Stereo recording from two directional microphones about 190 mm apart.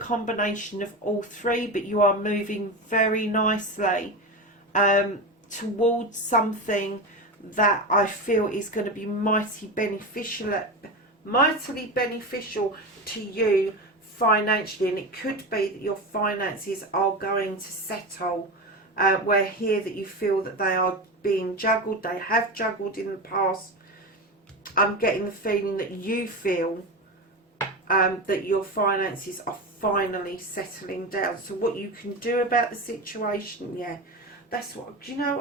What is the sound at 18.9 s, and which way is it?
Speech, 50° left (ahead or behind).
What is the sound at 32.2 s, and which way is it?
Speech, 50° left (ahead or behind).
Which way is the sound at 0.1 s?
45° left (ahead or behind).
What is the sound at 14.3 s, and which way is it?
Speech, 55° left (ahead or behind).